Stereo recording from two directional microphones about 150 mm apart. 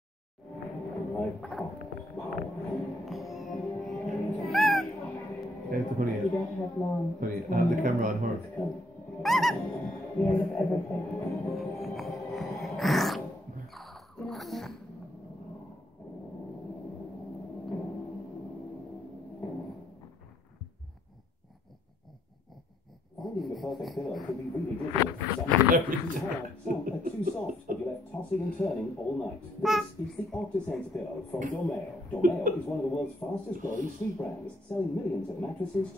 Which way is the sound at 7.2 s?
65° right (ahead or behind).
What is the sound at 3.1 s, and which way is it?
Music, centre (ahead or behind).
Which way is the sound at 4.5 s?
Centre (ahead or behind).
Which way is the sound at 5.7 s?
65° right (ahead or behind).